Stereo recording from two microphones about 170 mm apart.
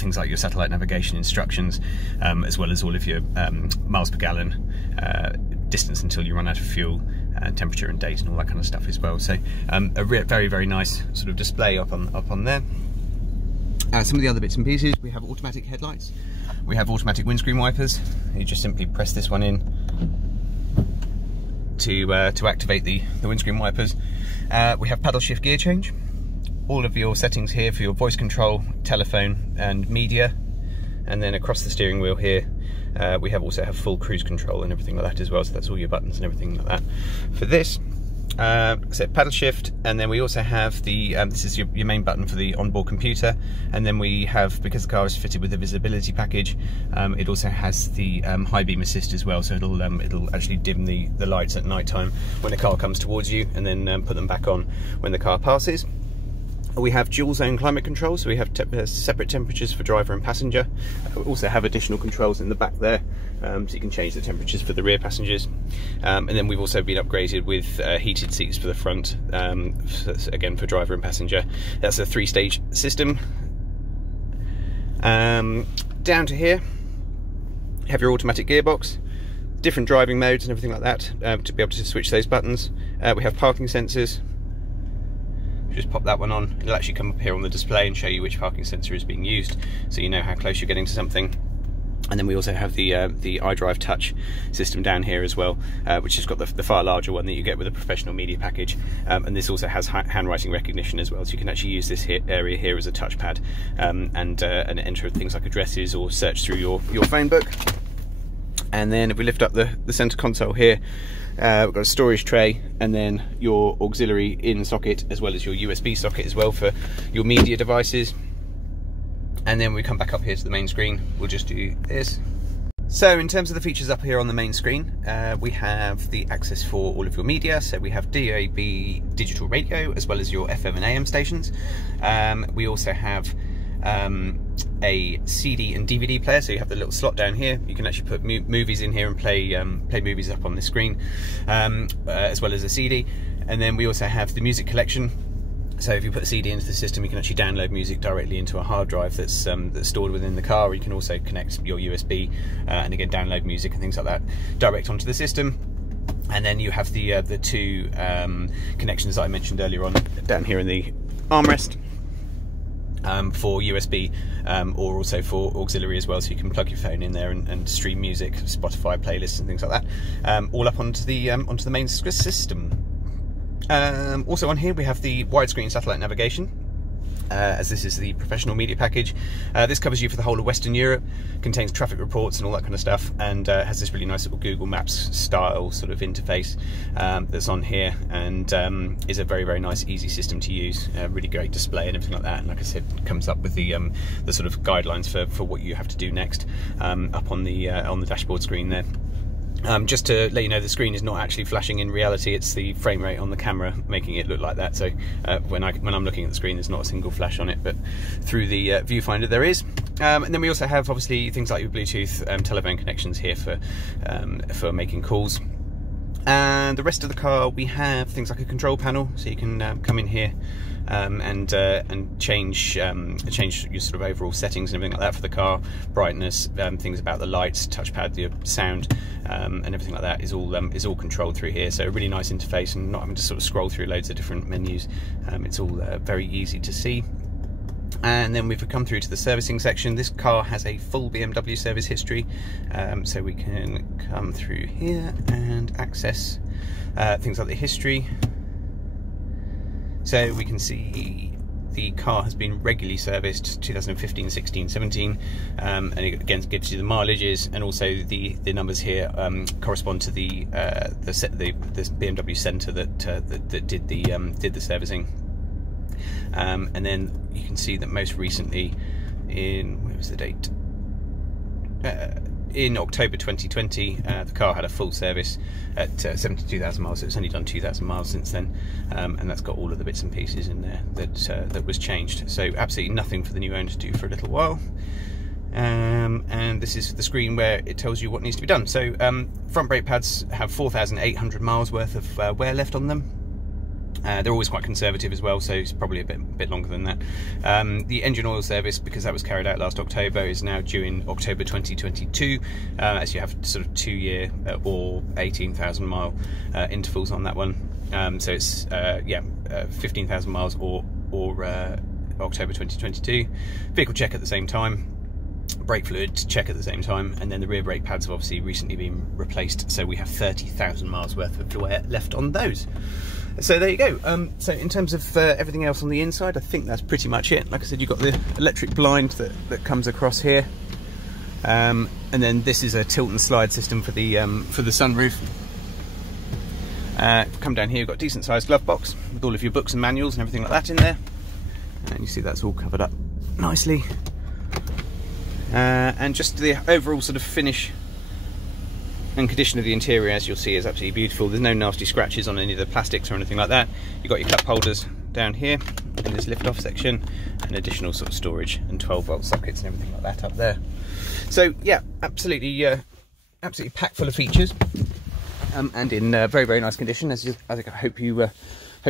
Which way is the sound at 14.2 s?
5° right (ahead or behind).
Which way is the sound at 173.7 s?
5° right (ahead or behind).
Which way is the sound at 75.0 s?
10° right (ahead or behind).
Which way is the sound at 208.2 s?
10° right (ahead or behind).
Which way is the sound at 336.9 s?
15° right (ahead or behind).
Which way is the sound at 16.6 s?
10° right (ahead or behind).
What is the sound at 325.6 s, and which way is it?
Speech, 10° right (ahead or behind).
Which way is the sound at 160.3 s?
10° right (ahead or behind).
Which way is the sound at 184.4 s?
5° right (ahead or behind).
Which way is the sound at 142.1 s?
10° right (ahead or behind).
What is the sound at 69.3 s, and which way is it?
Speech, 5° right (ahead or behind).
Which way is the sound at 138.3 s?
10° right (ahead or behind).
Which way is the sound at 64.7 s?
5° left (ahead or behind).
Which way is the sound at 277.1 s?
5° right (ahead or behind).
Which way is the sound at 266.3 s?
5° right (ahead or behind).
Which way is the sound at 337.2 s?
Centre (ahead or behind).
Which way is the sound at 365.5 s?
20° left (ahead or behind).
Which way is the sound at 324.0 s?
25° right (ahead or behind).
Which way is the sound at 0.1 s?
10° right (ahead or behind).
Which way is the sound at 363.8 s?
35° left (ahead or behind).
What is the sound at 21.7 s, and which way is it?
Speech, 5° right (ahead or behind).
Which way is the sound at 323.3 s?
5° right (ahead or behind).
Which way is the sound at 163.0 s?
5° right (ahead or behind).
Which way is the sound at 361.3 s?
20° right (ahead or behind).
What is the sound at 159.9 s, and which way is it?
Speech, 25° right (ahead or behind).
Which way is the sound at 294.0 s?
5° right (ahead or behind).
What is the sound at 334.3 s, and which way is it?
Speech, 40° right (ahead or behind).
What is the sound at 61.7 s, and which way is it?
Speech, 20° left (ahead or behind).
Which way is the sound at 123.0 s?
10° right (ahead or behind).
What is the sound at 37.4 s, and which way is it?
Speech, centre (ahead or behind).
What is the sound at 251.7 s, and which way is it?
Speech, 10° right (ahead or behind).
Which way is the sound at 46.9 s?
10° right (ahead or behind).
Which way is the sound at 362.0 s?
Centre (ahead or behind).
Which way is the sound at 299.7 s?
5° right (ahead or behind).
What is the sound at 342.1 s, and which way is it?
Speech, 15° right (ahead or behind).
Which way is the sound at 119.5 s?
5° right (ahead or behind).